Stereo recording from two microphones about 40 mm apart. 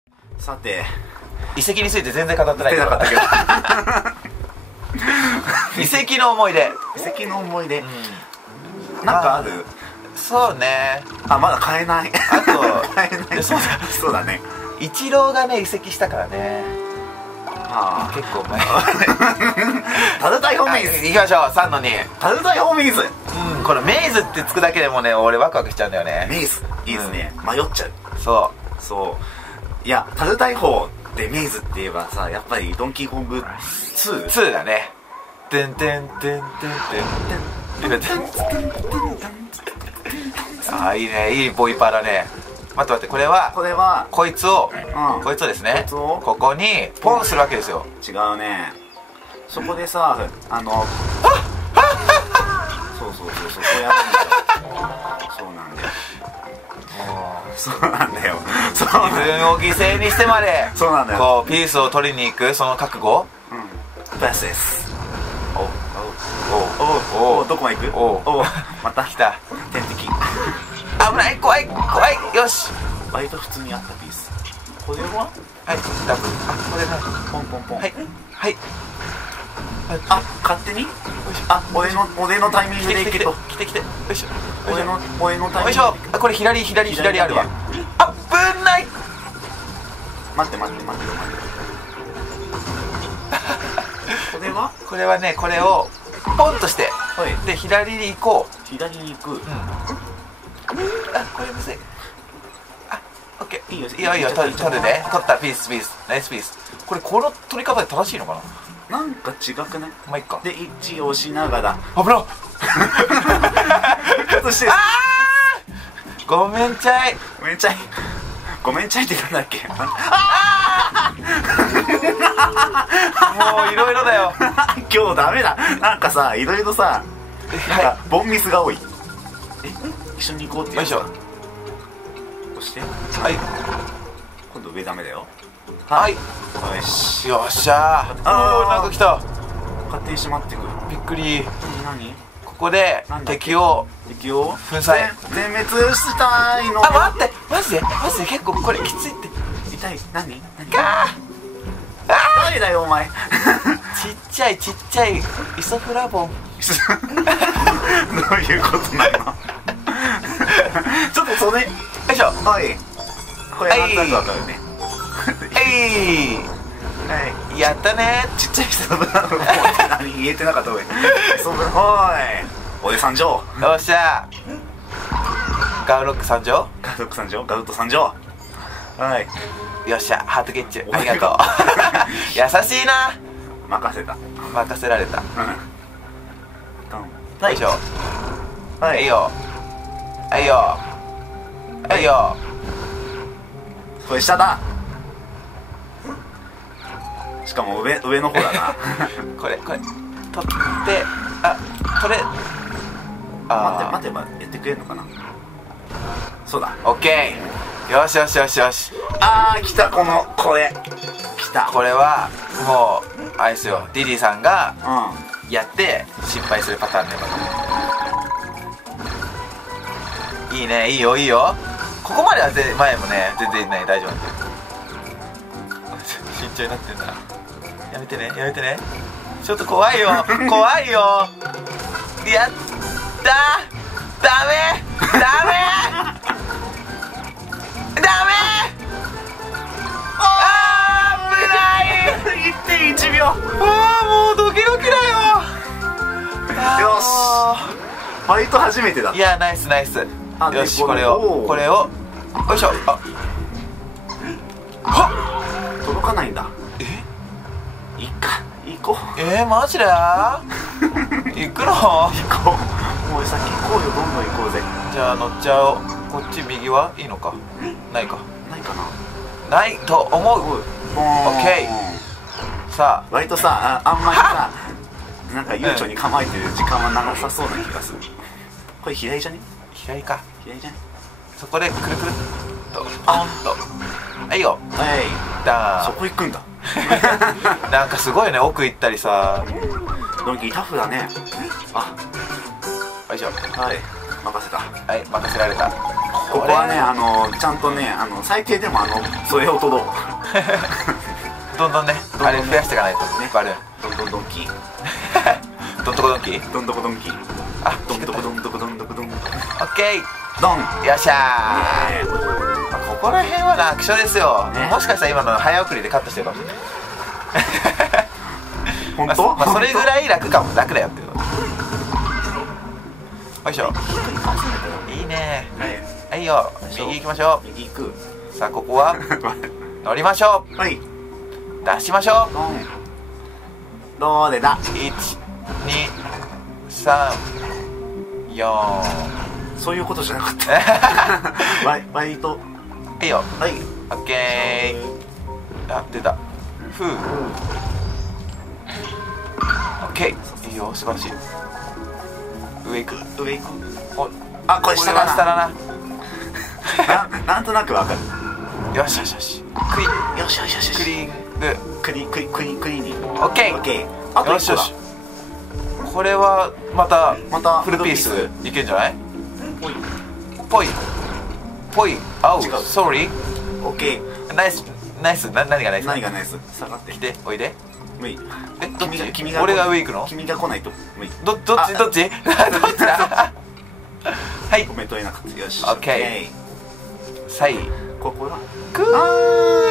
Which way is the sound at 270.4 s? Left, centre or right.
Left.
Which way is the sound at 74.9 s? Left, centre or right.
Left.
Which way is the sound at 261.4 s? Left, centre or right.
Right.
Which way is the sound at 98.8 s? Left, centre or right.
Left.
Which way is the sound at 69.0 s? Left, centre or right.
Left.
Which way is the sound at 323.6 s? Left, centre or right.
Left.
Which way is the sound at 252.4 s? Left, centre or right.
Right.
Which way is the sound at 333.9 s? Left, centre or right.
Left.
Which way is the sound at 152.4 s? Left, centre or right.
Left.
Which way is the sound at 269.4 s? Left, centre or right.
Right.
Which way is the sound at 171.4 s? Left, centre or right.
Left.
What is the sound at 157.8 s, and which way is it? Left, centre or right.
Speech, left.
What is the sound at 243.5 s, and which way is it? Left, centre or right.
Speech, right.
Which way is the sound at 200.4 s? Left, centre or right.
Left.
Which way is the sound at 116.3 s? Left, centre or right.
Right.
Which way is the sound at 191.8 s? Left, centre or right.
Right.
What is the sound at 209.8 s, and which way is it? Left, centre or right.
Speech, left.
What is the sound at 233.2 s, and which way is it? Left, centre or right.
Speech, right.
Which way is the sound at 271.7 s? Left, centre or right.
Left.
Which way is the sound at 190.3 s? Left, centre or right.
Right.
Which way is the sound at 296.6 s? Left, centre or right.
Left.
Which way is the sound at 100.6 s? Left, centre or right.
Left.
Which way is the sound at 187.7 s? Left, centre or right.
Left.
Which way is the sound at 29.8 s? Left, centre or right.
Left.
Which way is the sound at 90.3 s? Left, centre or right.
Left.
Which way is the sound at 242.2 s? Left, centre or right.
Left.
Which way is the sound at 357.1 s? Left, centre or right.
Left.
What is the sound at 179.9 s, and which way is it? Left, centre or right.
Speech, right.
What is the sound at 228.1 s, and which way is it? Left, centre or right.
Speech, right.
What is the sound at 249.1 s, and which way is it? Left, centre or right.
Speech, right.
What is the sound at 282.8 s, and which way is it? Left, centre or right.
Speech, left.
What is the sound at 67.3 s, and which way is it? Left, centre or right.
Speech, left.